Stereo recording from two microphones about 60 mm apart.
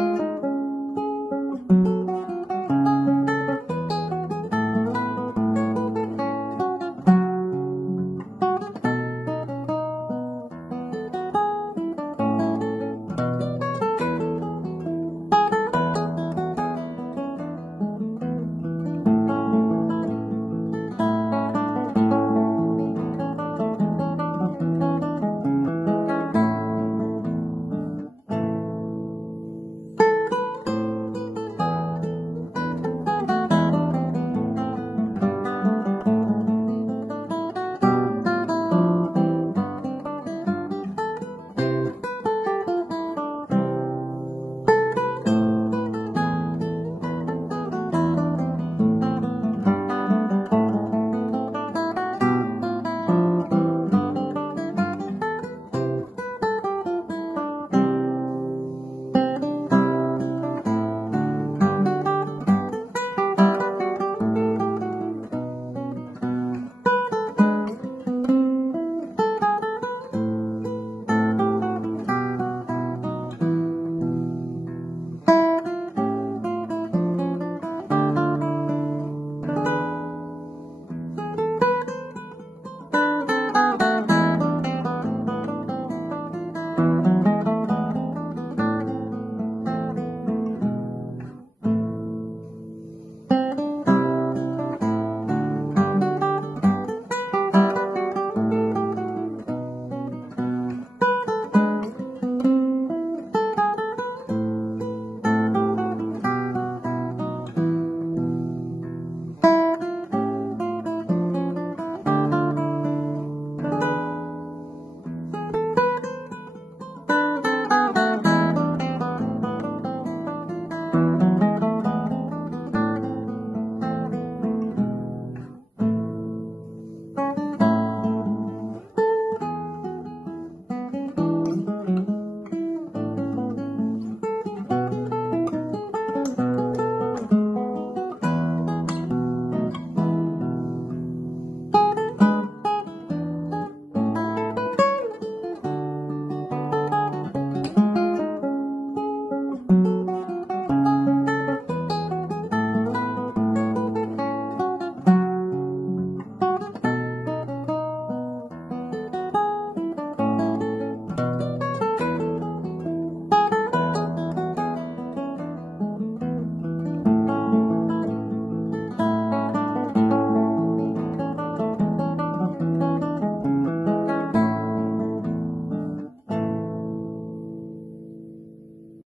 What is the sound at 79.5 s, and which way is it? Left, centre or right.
Music, right.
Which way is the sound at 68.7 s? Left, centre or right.
Right.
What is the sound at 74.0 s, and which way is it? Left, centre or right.
Music, right.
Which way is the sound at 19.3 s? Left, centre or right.
Centre.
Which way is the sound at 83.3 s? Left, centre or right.
Centre.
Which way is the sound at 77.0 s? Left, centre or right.
Right.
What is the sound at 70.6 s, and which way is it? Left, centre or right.
Guitar, right.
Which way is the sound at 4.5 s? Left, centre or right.
Right.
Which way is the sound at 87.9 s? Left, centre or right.
Centre.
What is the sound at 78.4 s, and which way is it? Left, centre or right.
Guitar, left.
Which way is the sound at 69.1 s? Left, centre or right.
Centre.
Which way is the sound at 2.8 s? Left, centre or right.
Centre.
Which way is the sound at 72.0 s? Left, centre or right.
Left.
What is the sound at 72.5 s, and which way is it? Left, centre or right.
Guitar, left.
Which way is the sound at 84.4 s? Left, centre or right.
Right.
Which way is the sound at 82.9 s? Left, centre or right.
Right.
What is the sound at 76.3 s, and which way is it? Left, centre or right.
Music, centre.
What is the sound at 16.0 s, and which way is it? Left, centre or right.
Music, right.